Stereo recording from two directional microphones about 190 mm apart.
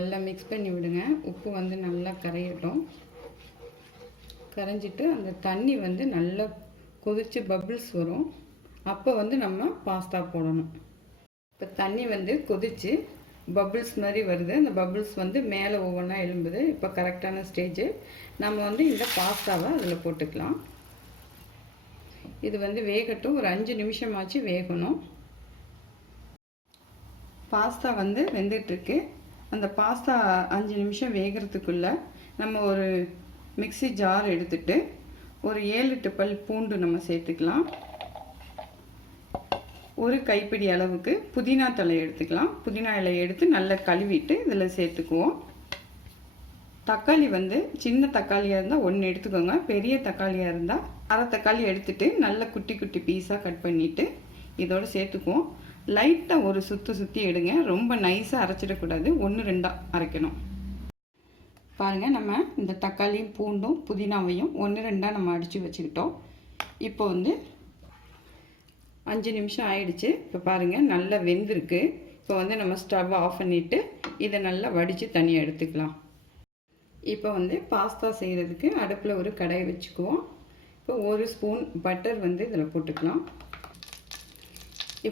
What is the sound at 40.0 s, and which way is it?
Speech, 40° left (ahead or behind).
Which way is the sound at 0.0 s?
45° left (ahead or behind).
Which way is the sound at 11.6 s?
55° left (ahead or behind).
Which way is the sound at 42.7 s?
40° left (ahead or behind).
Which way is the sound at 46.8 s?
40° left (ahead or behind).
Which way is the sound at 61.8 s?
35° left (ahead or behind).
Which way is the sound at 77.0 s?
45° left (ahead or behind).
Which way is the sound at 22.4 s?
50° left (ahead or behind).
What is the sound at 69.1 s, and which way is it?
A woman's voice, 45° left (ahead or behind).